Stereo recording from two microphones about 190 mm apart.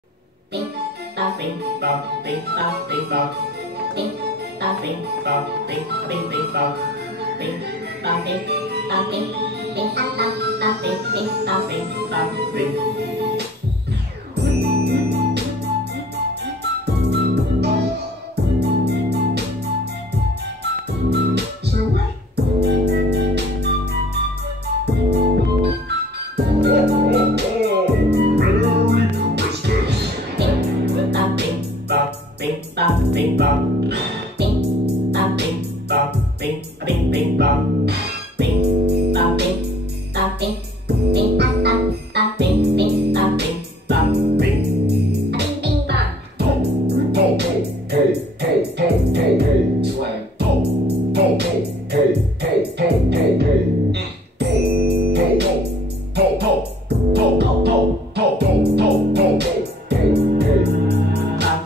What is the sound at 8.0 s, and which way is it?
Speech, 60° right (ahead or behind).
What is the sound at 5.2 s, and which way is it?
Music, 60° right (ahead or behind).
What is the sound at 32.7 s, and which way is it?
Music, 60° right (ahead or behind).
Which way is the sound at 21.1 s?
60° right (ahead or behind).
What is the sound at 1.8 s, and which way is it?
Music, 60° right (ahead or behind).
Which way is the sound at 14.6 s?
60° right (ahead or behind).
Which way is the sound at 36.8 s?
60° right (ahead or behind).